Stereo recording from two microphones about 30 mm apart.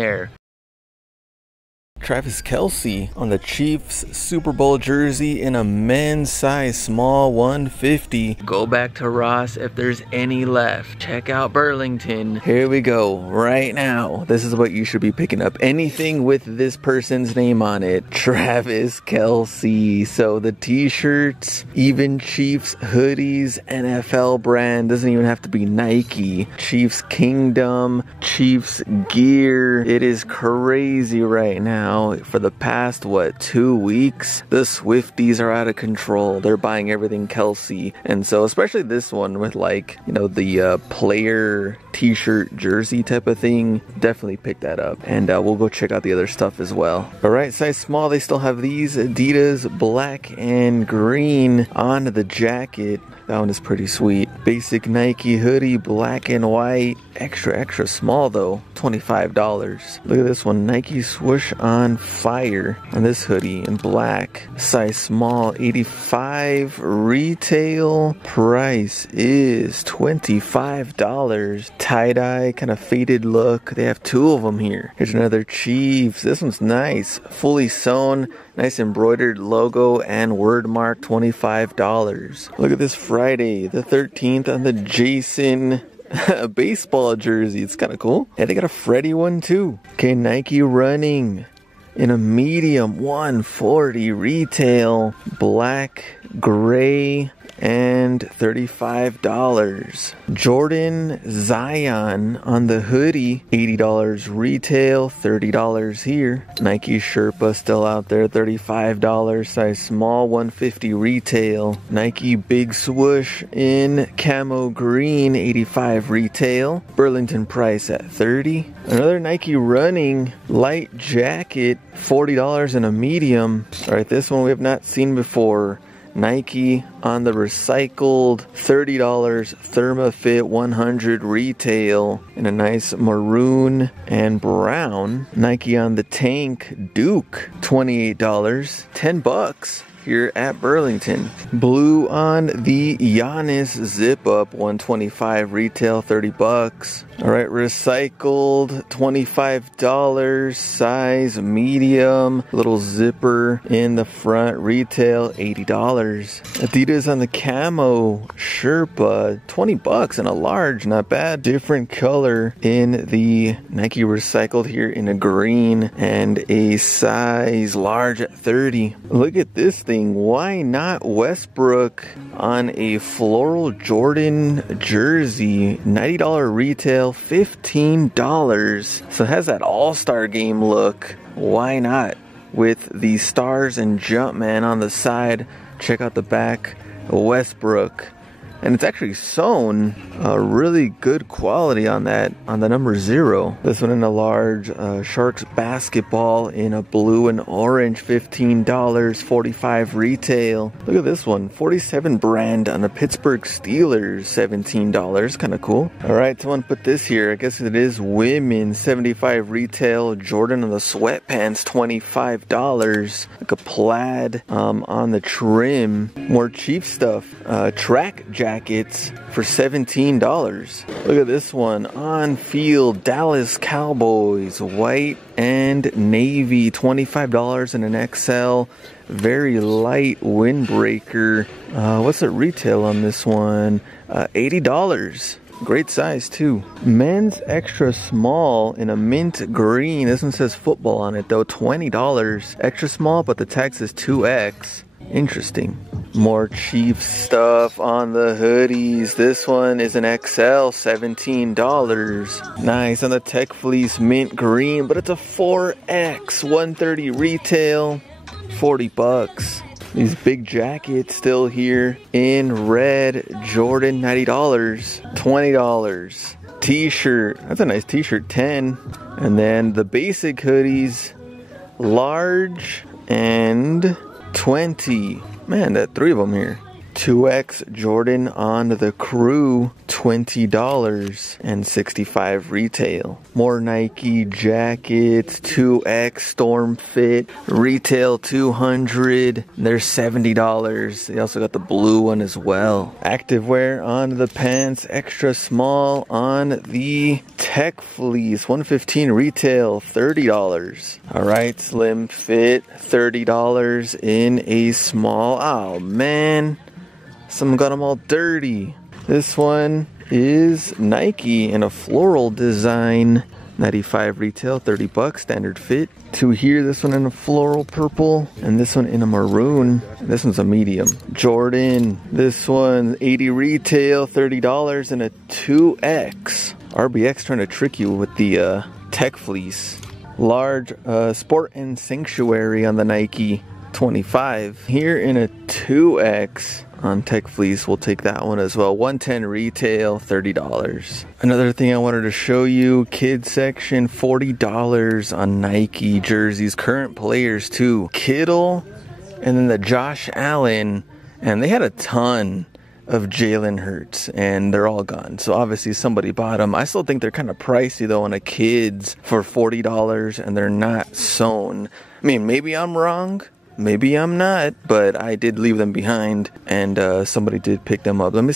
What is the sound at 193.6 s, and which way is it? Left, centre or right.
Speech, right.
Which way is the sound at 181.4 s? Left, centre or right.
Right.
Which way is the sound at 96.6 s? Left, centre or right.
Right.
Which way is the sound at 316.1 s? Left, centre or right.
Right.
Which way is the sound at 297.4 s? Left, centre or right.
Right.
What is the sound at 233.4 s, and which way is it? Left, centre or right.
Speech, right.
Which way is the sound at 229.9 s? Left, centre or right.
Right.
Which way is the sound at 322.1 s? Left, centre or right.
Centre.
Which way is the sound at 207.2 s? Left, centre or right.
Right.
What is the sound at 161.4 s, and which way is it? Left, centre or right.
Speech, right.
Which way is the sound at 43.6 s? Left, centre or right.
Centre.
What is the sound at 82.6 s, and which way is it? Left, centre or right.
A man's voice, right.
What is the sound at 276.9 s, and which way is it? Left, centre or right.
Speech, right.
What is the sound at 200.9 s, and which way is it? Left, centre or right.
Speech, right.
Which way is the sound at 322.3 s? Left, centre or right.
Right.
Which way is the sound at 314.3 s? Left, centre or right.
Right.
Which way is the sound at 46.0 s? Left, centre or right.
Right.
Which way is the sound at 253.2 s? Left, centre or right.
Right.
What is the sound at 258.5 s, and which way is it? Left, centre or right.
Speech, right.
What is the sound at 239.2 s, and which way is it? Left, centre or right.
Speech, right.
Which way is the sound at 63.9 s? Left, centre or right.
Right.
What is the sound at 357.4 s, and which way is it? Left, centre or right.
Speech, right.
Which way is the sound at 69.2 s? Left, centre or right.
Right.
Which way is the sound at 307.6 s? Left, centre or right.
Right.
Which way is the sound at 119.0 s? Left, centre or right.
Right.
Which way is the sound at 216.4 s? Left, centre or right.
Right.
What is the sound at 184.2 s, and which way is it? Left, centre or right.
Speech, right.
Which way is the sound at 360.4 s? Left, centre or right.
Right.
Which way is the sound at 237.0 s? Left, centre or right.
Right.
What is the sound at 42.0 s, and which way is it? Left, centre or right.
Speech, right.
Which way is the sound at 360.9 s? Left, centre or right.
Right.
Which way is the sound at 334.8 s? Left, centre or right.
Right.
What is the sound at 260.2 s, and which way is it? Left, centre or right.
Speech, right.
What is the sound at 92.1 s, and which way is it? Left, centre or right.
Speech, right.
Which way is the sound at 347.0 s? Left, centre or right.
Centre.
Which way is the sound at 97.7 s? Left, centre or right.
Right.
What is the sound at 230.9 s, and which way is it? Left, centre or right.
Speech, right.